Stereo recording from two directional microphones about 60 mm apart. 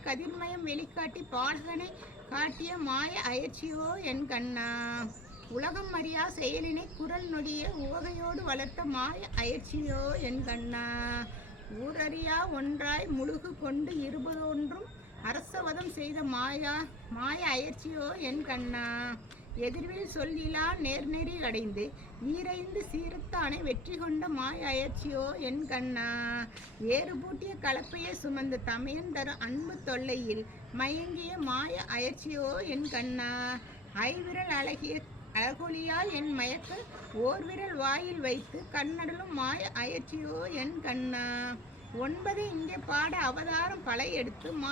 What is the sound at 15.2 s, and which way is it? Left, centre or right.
A woman's voice, right.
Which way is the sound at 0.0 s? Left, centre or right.
Right.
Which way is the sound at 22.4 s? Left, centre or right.
Right.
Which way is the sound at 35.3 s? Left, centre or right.
Right.